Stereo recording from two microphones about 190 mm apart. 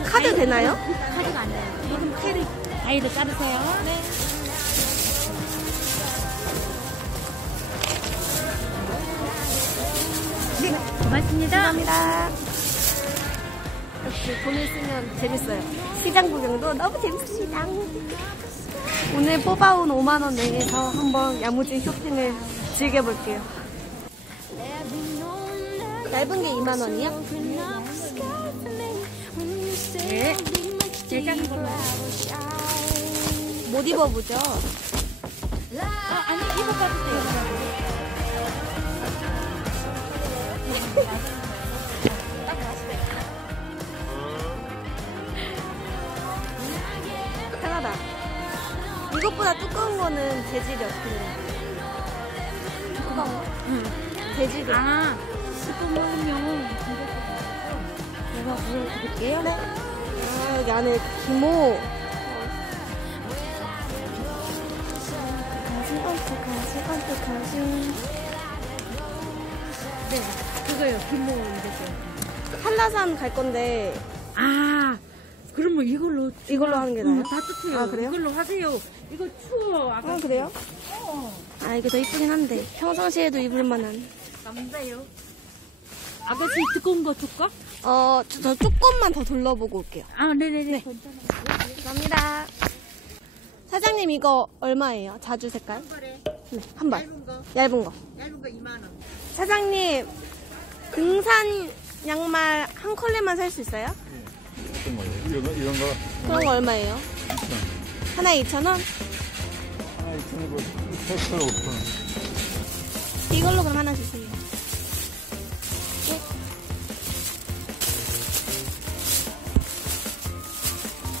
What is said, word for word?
카드 되나요? 카드가 안 돼요. 이름 카드 가이드 자르세요. 네. 네. 고맙습니다. 감사합니다. 역시 돈을 쓰면 재밌어요. 시장 구경도 너무 재밌습니다. 오늘 뽑아온 오만 원 내에서 한번 야무진 쇼핑을 즐겨볼게요. 얇은 게 이만 원이요? 네. 제일 작은 걸로. 못 입어보죠? 아, 아니, 입어봐도 돼요. 딱 맛있어요. 편하다. 이것보다 두꺼운 거는 재질이 어떻게 돼요? 두꺼운 거? 응. 재질이. 아, 두꺼우면요. 제가 보여드릴게요. 네. 아, 여기 안에 기모. 가슴, 언뜻, 가슴, 언뜻, 가슴. 네, 그거요. 기모 이렇게. 한라산 갈 건데. 아, 그러면 이걸로. 이걸로 하는 게 나아요? 응, 따뜻해요. 아, 그래요? 이걸로 하세요. 이거 추워. 아까 아, 그래요? 어. 아, 이게 더 이쁘긴 한데. 평상시에도 입을 만한. 남자요. 아가씨 두꺼운 거 줄까? 어, 저, 저 조금만 더 둘러보고 올게요. 아, 네네네. 네. 감사합니다. 사장님, 이거 얼마예요? 자주 색깔? 한 발에. 네, 한 발. 얇은 거. 얇은 거. 얇은 거 이만 원. 사장님, 등산 양말 한 컬레만 살 수 있어요? 네. 이런 거, 이런 거. 그런 거 얼마예요? 이천 원. 하나에 이천 원? 하나에 이천 원이고, 세 컬 오천 원. 이걸로 그럼 하나 주세요.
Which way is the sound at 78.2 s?
55° right (ahead or behind).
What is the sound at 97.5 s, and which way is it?
Speech, 20° right (ahead or behind).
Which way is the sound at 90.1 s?
60° left (ahead or behind).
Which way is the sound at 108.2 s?
25° right (ahead or behind).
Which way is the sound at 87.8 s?
60° right (ahead or behind).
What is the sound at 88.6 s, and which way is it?
A woman's voice, 40° right (ahead or behind).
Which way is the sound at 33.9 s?
30° right (ahead or behind).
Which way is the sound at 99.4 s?
5° left (ahead or behind).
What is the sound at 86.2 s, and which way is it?
Speech, 25° left (ahead or behind).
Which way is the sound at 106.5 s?
25° right (ahead or behind).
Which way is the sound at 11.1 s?
Centre (ahead or behind).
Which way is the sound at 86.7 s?
30° left (ahead or behind).